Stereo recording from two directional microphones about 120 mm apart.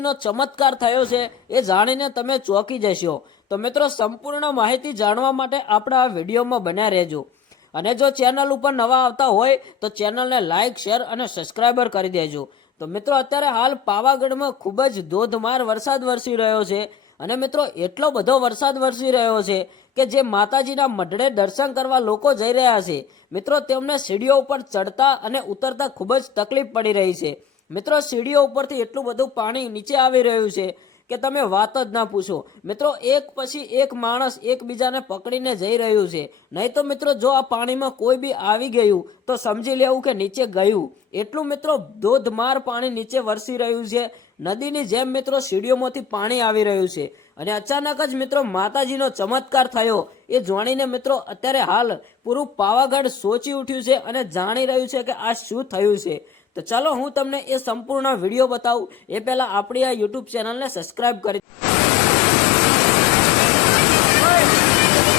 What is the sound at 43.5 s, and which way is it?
A man's voice, 30° left (ahead or behind).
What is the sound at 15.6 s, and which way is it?
Speech, 30° left (ahead or behind).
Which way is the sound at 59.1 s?
15° left (ahead or behind).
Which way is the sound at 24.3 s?
25° left (ahead or behind).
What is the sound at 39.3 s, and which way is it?
Speech, 25° left (ahead or behind).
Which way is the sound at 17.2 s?
30° left (ahead or behind).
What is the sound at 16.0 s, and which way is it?
Speech, 45° left (ahead or behind).